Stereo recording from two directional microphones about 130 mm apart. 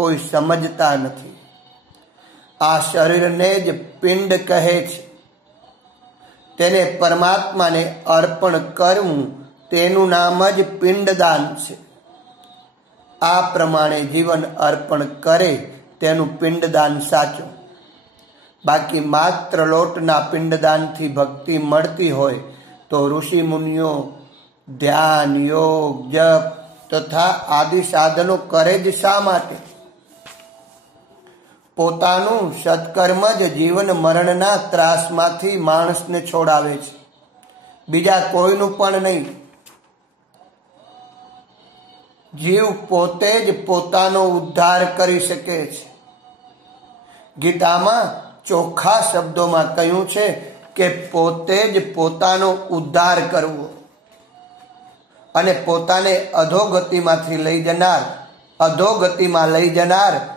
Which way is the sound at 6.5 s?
30° right (ahead or behind).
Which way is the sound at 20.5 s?
25° right (ahead or behind).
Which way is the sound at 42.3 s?
30° right (ahead or behind).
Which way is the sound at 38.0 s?
25° right (ahead or behind).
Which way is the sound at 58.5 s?
15° right (ahead or behind).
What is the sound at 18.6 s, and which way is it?
Speech, 25° right (ahead or behind).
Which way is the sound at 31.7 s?
30° right (ahead or behind).